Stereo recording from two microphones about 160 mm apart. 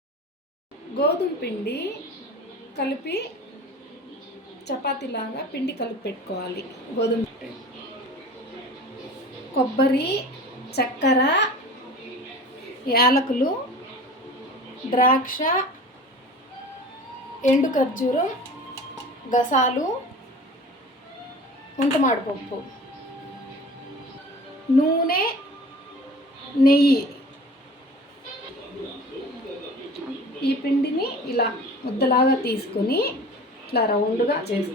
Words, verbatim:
గోధుమ పిండి కలిపి చపాతీలాగా పిండి కలిపి పెట్టుకోవాలి. గోధుమ కొబ్బరి, చక్కెర, యాలకులు, ద్రాక్ష, ఎండు ఖర్జూరం, గసాలు, ఉంటమాడు పప్పు, నూనె, నెయ్యి. ఈ పిండిని ఇలా ముద్దలాగా తీసుకొని ఇట్లా రౌండ్గా చేసుకోవాలి.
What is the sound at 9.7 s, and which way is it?
A woman's voice, 90° left.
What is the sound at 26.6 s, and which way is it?
A woman's voice, 70° left (ahead or behind).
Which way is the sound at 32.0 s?
80° left.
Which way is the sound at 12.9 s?
70° left (ahead or behind).